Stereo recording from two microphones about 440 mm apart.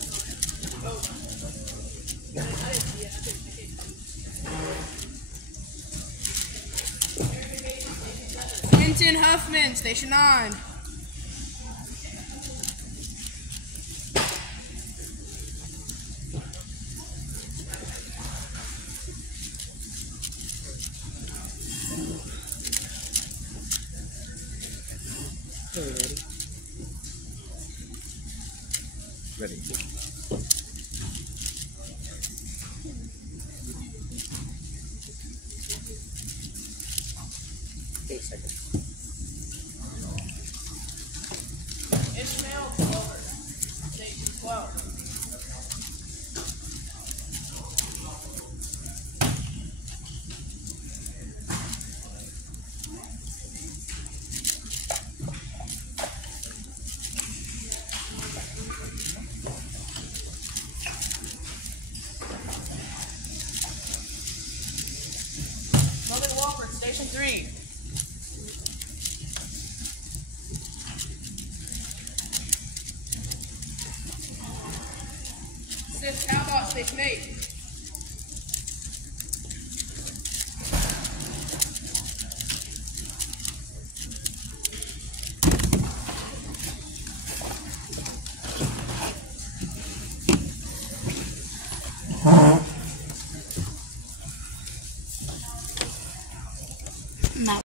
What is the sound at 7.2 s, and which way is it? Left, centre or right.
Music, centre.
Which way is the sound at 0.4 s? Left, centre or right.
Right.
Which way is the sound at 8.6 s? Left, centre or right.
Right.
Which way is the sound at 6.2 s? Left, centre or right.
Right.